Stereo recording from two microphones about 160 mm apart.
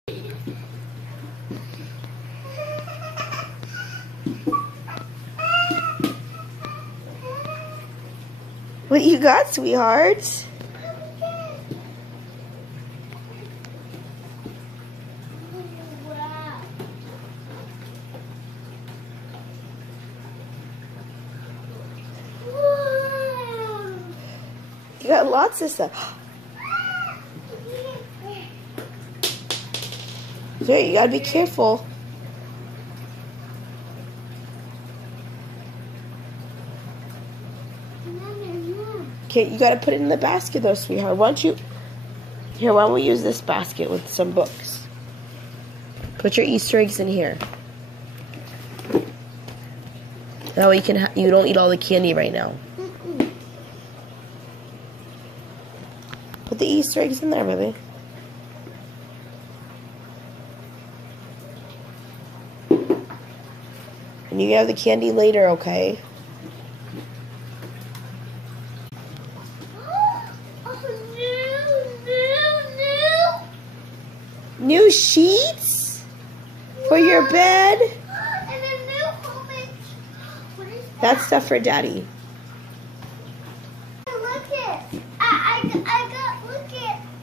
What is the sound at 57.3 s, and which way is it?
A woman's voice, 35° right (ahead or behind).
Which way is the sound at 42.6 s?
30° right (ahead or behind).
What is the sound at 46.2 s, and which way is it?
Speech, 60° right (ahead or behind).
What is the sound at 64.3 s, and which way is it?
A woman's voice, 40° right (ahead or behind).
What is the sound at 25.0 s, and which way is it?
A woman's voice, 15° right (ahead or behind).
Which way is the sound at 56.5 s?
15° right (ahead or behind).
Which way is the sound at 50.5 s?
70° right (ahead or behind).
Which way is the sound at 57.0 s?
25° right (ahead or behind).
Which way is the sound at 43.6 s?
35° right (ahead or behind).